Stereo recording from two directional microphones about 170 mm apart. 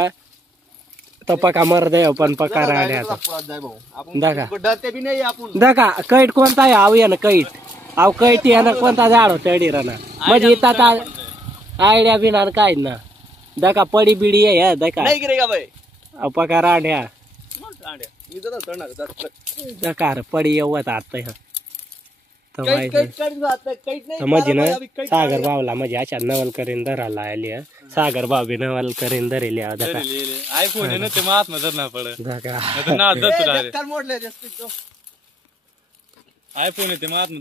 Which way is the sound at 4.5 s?
5° right (ahead or behind).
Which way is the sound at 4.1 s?
15° right (ahead or behind).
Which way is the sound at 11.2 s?
20° right (ahead or behind).